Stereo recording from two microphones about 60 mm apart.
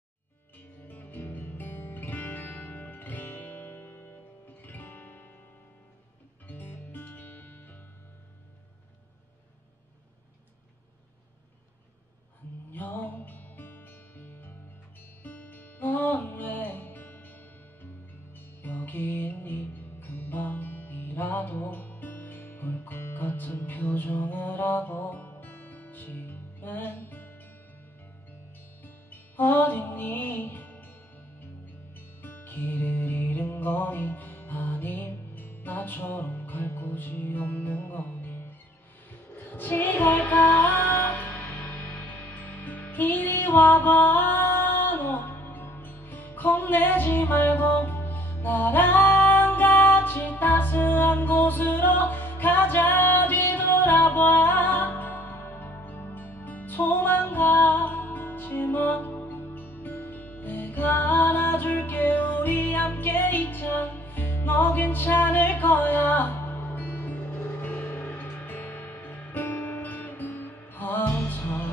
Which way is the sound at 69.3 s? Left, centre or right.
Left.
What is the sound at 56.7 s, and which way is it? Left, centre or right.
Music, left.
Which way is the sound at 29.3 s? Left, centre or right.
Left.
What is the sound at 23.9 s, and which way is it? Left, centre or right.
Music, left.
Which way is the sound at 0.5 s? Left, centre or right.
Left.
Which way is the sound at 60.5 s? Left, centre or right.
Left.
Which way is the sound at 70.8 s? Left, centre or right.
Left.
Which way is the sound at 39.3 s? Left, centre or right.
Left.